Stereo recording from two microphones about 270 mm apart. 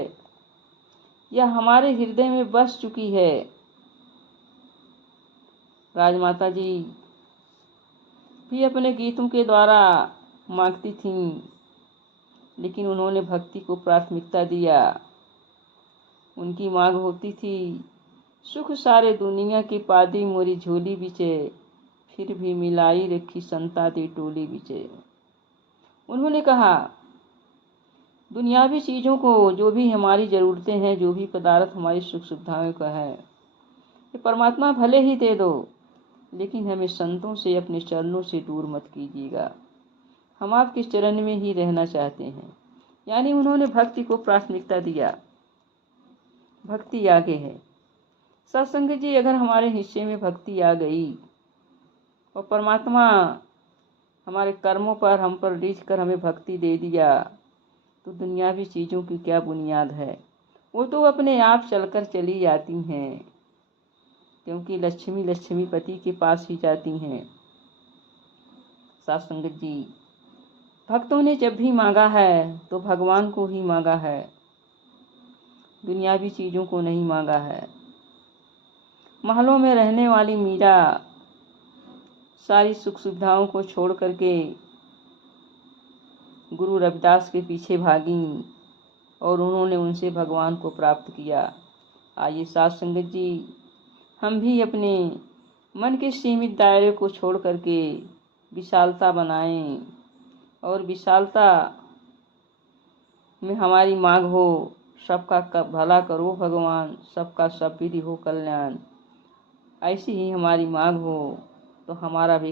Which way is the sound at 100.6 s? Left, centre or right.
Centre.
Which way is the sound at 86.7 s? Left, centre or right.
Centre.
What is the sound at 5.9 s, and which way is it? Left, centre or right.
Speech, centre.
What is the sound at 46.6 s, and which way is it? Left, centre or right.
Speech, centre.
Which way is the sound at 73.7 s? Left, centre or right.
Centre.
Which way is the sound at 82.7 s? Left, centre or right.
Right.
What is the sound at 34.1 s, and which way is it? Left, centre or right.
Speech, centre.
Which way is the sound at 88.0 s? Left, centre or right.
Right.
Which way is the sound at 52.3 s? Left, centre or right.
Centre.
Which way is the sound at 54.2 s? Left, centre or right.
Centre.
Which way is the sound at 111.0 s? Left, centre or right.
Right.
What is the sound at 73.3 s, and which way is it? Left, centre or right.
Speech, right.